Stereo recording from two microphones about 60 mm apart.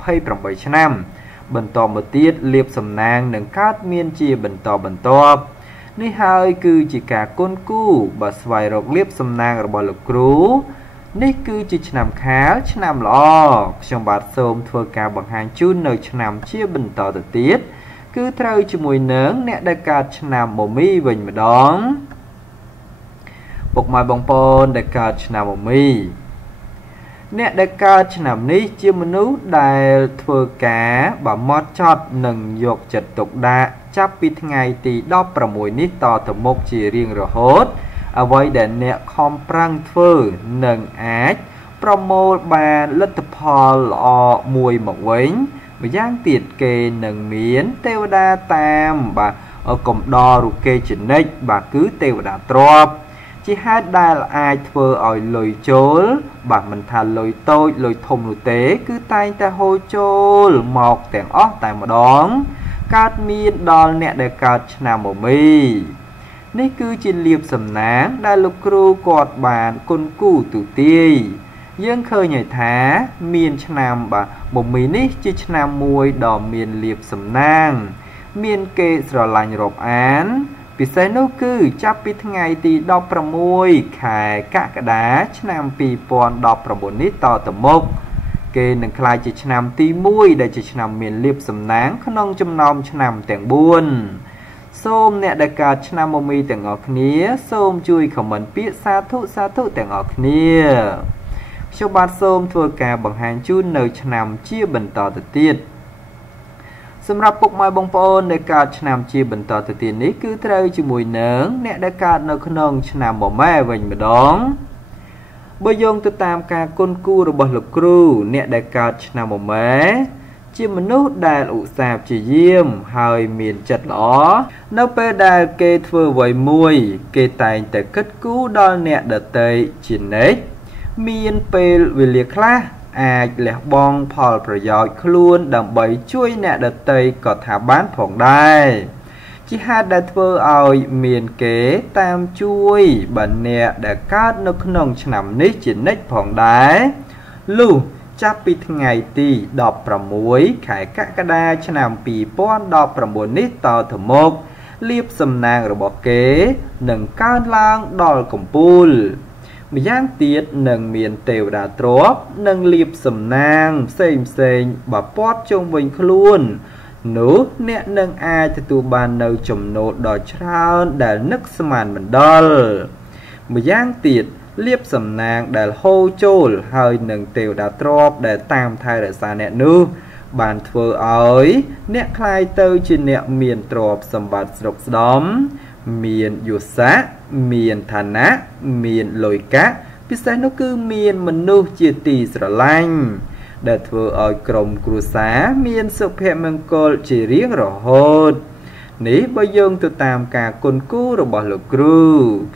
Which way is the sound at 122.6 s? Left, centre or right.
Centre.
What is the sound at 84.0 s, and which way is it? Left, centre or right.
Speech, centre.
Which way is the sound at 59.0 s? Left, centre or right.
Centre.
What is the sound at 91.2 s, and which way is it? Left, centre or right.
Speech, centre.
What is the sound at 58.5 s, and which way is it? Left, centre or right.
Speech, centre.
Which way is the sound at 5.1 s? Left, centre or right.
Centre.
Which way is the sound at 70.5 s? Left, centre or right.
Centre.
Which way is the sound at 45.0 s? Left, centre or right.
Centre.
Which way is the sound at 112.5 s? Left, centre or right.
Centre.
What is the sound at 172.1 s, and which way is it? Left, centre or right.
Speech, centre.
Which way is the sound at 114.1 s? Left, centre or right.
Centre.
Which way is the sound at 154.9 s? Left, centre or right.
Centre.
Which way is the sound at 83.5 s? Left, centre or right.
Centre.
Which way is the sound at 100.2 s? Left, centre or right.
Centre.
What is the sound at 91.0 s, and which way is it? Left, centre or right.
Speech, right.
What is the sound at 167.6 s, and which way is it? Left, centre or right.
A man's voice, centre.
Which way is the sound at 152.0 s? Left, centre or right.
Centre.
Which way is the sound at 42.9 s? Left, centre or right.
Right.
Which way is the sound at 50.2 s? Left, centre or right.
Centre.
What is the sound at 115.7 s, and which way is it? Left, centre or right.
Speech, centre.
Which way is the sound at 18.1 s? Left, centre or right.
Centre.